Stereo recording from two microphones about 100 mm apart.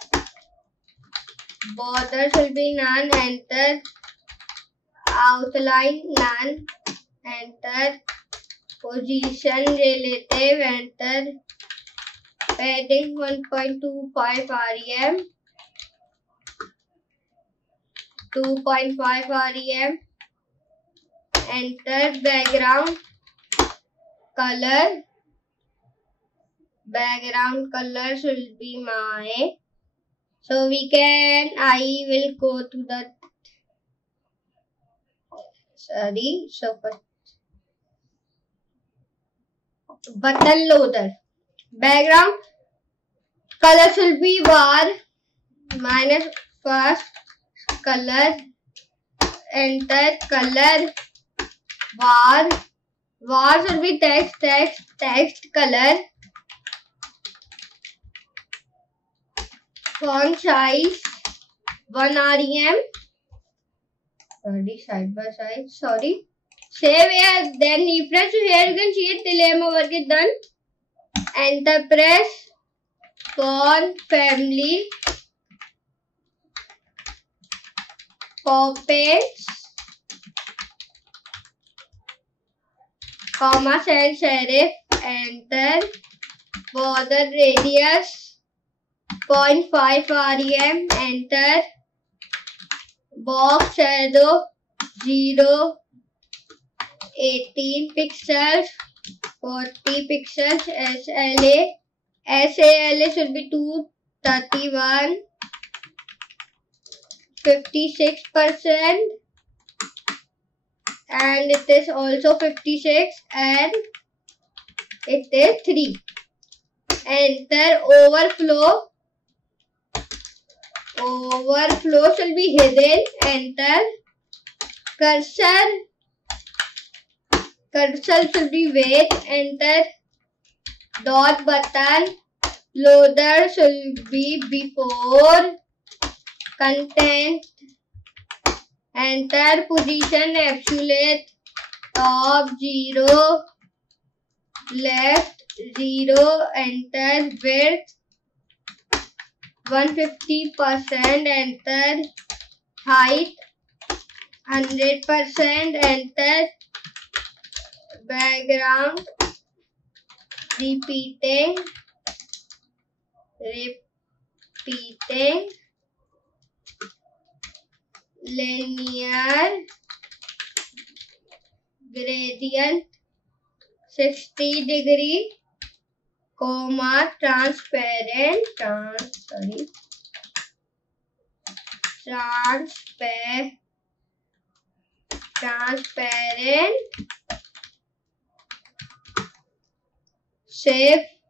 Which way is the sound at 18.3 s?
10° left (ahead or behind).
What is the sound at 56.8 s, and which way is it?
Typing, 30° left (ahead or behind).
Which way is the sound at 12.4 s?
25° left (ahead or behind).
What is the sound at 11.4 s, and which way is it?
Typing, 25° left (ahead or behind).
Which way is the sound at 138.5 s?
Centre (ahead or behind).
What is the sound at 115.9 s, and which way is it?
Speech, 15° left (ahead or behind).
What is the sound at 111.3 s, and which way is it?
A woman's voice, centre (ahead or behind).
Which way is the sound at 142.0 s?
Centre (ahead or behind).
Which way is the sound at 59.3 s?
30° left (ahead or behind).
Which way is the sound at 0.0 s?
30° left (ahead or behind).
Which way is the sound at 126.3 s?
30° left (ahead or behind).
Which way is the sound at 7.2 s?
5° left (ahead or behind).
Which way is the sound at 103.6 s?
5° left (ahead or behind).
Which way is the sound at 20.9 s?
25° left (ahead or behind).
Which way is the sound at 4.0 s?
30° left (ahead or behind).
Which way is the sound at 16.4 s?
30° left (ahead or behind).